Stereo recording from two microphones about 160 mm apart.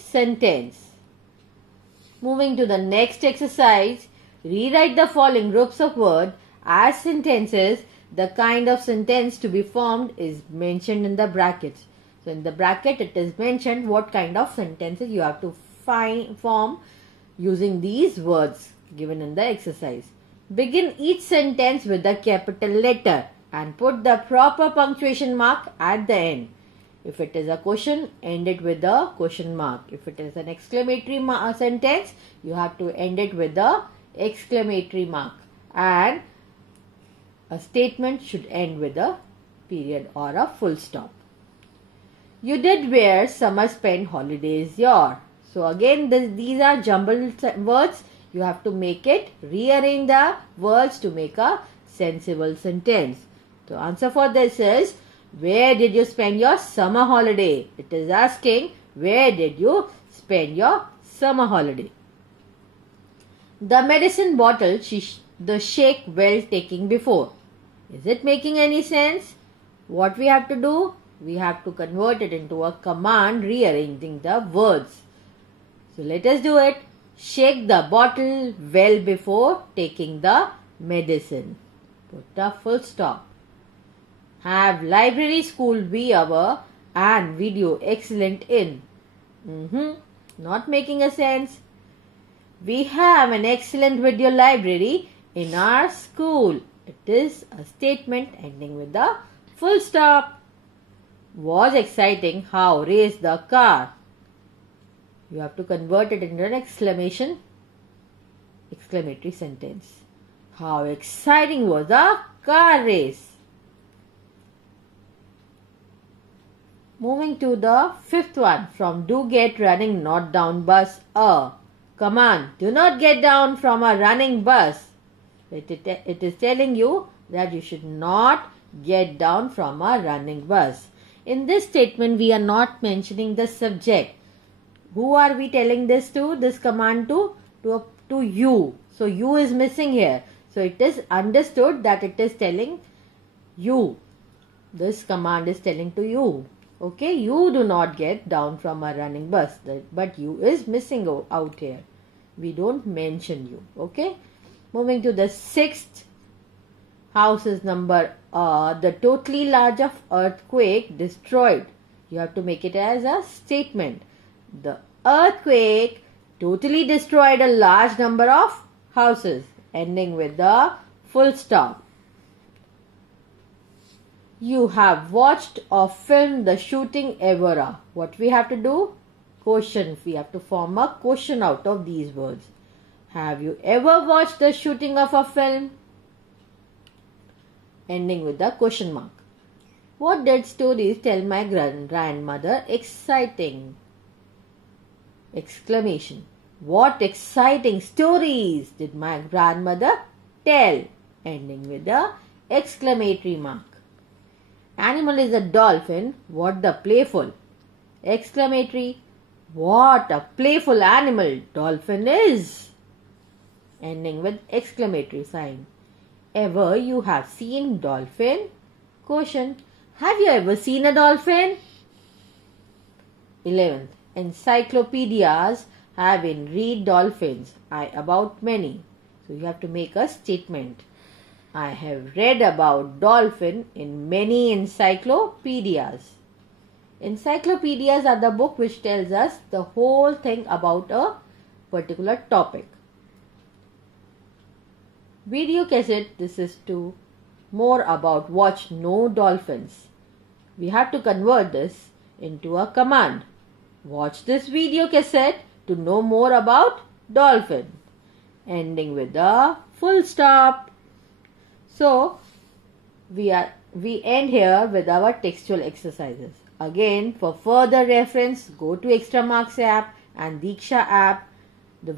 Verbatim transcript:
sentence. Moving to the next exercise, rewrite the following groups of words as sentences. The kind of sentence to be formed is mentioned in the brackets. So in the bracket it is mentioned what kind of sentences you have to find, form using these words given in the exercise. Begin each sentence with a capital letter and put the proper punctuation mark at the end. If it is a question, end it with a question mark. If it is an exclamatory mark sentence, you have to end it with the exclamatory mark. And a statement should end with a period or a full stop. You did wear summer spent holidays your. So again, this, these are jumbled words. You have to make it, rearrange the words to make a sensible sentence. So answer for this is, where did you spend your summer holiday? It is asking, where did you spend your summer holiday? The medicine bottle she the shake well taking before. Is it making any sense? What we have to do? We have to convert it into a command rearranging the words. So let us do it. Shake the bottle well before taking the medicine. Put a full stop. Have library school be our and video excellent in. Mm-hmm. Not making a sense. We have an excellent video library in our school. It is a statement ending with the full stop. Was exciting how raced the car. You have to convert it into an exclamation, exclamatory sentence. How exciting was the car race. Moving to the fifth one, from do get running not down bus a. Command, do not get down from a running bus. It, it, it is telling you that you should not get down from a running bus. In this statement, we are not mentioning the subject. Who are we telling this to, this command to? To, to you. So you is missing here. So it is understood that it is telling you. This command is telling to you. Okay, you do not get down from a running bus, but you is missing out here. We don't mention you. Okay, moving to the sixth. House is number uh, the totally large of earthquake destroyed. You have to make it as a statement. The earthquake totally destroyed a large number of houses, ending with the full stop. You have watched or filmed the shooting ever. What we have to do? Question. We have to form a question out of these words. Have you ever watched the shooting of a film? Ending with the question mark. What did stories tell my grand grandmother? Exciting. Exclamation. What exciting stories did my grandmother tell? Ending with the exclamatory mark. Animal is a dolphin. What the playful? Exclamatory. What a playful animal dolphin is. Ending with exclamatory sign. Ever you have seen dolphin? Question. Have you ever seen a dolphin? eleventh. Encyclopedias have in read dolphins. I about many. So you have to make a statement. I have read about dolphin in many encyclopedias. Encyclopedias are the book which tells us the whole thing about a particular topic. Video cassette, this is to more about watch no dolphins. We have to convert this into a command. Watch this video cassette to know more about dolphin. Ending with a full stop. So, we are we end here with our textual exercises. Again, for further reference, go to Extra Marks app and Diksha app.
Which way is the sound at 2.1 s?
40° right (ahead or behind).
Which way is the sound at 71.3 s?
35° right (ahead or behind).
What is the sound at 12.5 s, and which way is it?
Speech, 50° right (ahead or behind).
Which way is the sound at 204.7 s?
40° right (ahead or behind).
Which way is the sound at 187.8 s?
45° right (ahead or behind).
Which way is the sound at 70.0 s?
50° right (ahead or behind).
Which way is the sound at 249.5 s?
35° right (ahead or behind).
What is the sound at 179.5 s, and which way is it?
A woman's voice, 40° right (ahead or behind).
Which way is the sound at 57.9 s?
45° right (ahead or behind).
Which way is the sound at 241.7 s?
40° right (ahead or behind).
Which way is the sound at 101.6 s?
35° right (ahead or behind).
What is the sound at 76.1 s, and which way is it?
Speech, 40° right (ahead or behind).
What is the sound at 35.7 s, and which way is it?
Speech, 40° right (ahead or behind).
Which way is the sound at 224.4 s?
45° right (ahead or behind).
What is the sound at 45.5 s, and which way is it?
A woman's voice, 40° right (ahead or behind).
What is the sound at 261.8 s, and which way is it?
Speech, 45° right (ahead or behind).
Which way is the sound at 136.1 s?
40° right (ahead or behind).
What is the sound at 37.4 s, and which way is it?
Speech, 45° right (ahead or behind).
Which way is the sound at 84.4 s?
40° right (ahead or behind).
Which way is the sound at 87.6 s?
40° right (ahead or behind).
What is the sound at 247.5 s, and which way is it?
Speech, 40° right (ahead or behind).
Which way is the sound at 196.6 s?
40° right (ahead or behind).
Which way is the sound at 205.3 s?
40° right (ahead or behind).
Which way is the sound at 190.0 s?
40° right (ahead or behind).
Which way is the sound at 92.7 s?
40° right (ahead or behind).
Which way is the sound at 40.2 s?
35° right (ahead or behind).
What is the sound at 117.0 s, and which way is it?
A woman's voice, 40° right (ahead or behind).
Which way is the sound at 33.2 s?
45° right (ahead or behind).